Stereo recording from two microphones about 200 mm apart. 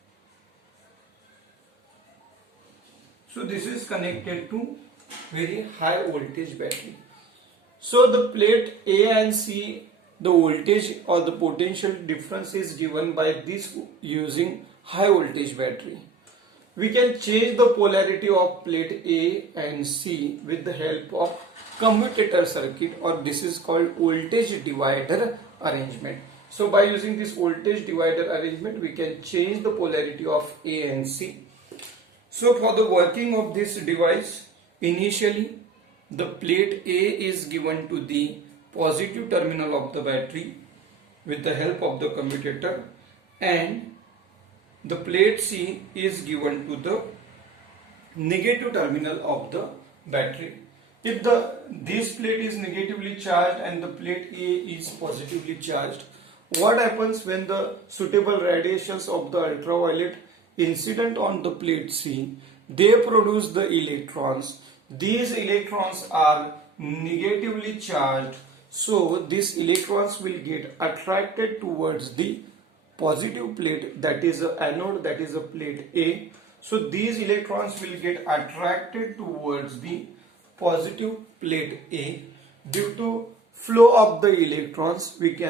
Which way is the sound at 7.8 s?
25° right (ahead or behind).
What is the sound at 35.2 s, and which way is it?
A man's voice, 45° right (ahead or behind).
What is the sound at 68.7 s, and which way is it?
Speech, 20° right (ahead or behind).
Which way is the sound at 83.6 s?
10° right (ahead or behind).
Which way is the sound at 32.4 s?
50° right (ahead or behind).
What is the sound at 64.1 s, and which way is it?
Speech, 20° right (ahead or behind).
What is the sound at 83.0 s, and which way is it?
Speech, 25° right (ahead or behind).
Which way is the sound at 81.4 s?
40° right (ahead or behind).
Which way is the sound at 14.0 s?
25° right (ahead or behind).